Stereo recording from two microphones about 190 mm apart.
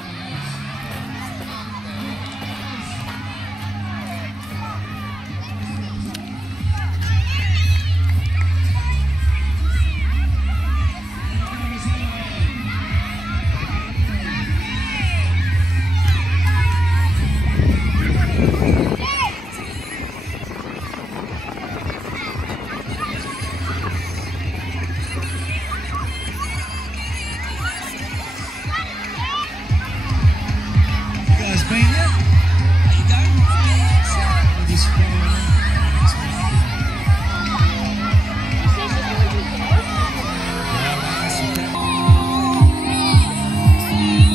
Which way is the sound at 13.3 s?
Centre (ahead or behind).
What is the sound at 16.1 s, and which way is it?
Music, centre (ahead or behind).